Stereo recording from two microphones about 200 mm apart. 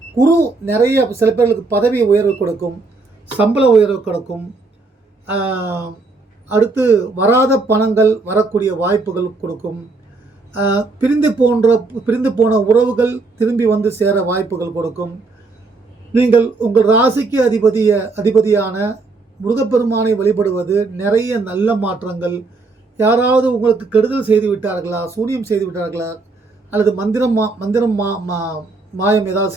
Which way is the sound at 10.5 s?
10° right (ahead or behind).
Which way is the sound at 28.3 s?
10° right (ahead or behind).